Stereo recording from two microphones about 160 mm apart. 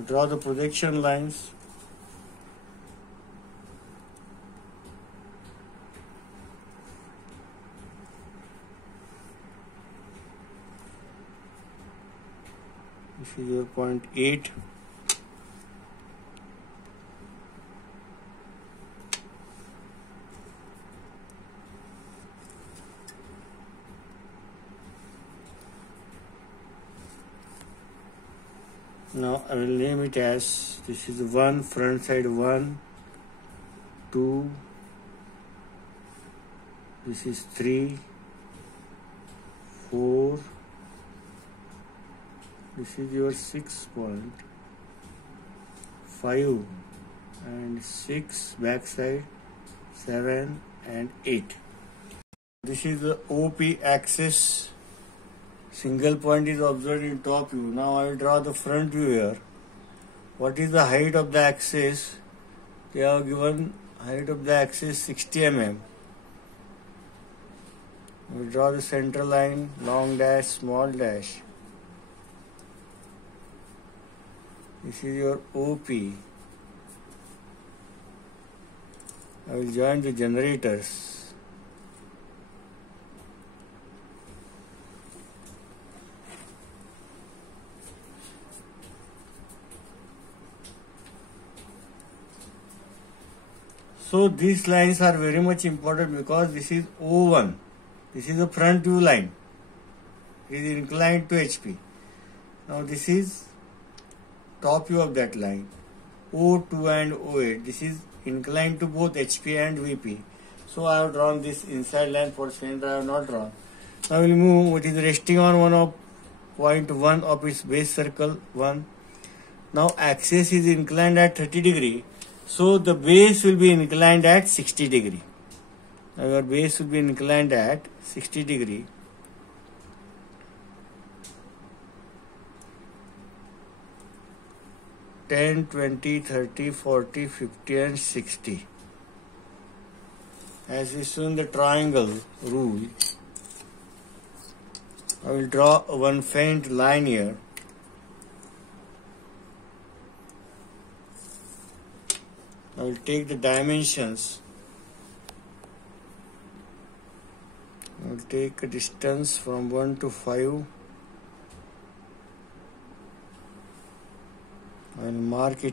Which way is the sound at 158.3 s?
65° left (ahead or behind).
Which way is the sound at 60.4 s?
55° left (ahead or behind).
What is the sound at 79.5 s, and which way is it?
Speech, 60° left (ahead or behind).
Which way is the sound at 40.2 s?
80° left.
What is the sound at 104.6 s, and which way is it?
Speech, 65° left (ahead or behind).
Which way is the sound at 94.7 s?
55° left (ahead or behind).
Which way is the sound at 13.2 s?
55° left (ahead or behind).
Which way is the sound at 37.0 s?
75° left (ahead or behind).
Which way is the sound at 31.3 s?
70° left (ahead or behind).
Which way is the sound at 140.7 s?
50° left (ahead or behind).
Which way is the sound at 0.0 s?
40° left (ahead or behind).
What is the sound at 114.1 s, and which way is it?
Speech, 65° left (ahead or behind).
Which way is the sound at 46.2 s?
75° left (ahead or behind).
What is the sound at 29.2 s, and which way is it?
Speech, 50° left (ahead or behind).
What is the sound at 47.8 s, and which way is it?
Speech, 75° left (ahead or behind).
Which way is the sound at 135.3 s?
70° left (ahead or behind).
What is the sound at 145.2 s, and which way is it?
Speech, 55° left (ahead or behind).